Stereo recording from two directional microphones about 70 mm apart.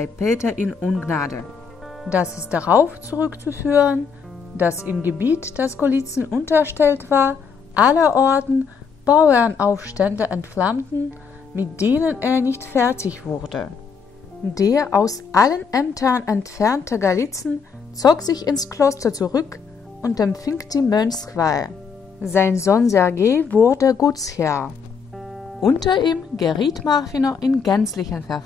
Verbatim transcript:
Peter in Ungnade. Das ist darauf zurückzuführen, dass im Gebiet, das Golizyn unterstellt war, allerorten Bauernaufstände entflammten, mit denen er nicht fertig wurde. Der aus allen Ämtern entfernte Galitzin zog sich ins Kloster zurück und empfing die Mönchsweihe. Sein Sohn Sergei wurde Gutsherr. Unter ihm geriet Marfinow in gänzlichen Verfall.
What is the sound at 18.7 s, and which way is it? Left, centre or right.
A woman's voice, left.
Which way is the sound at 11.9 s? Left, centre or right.
Right.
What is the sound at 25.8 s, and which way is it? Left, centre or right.
Speech, left.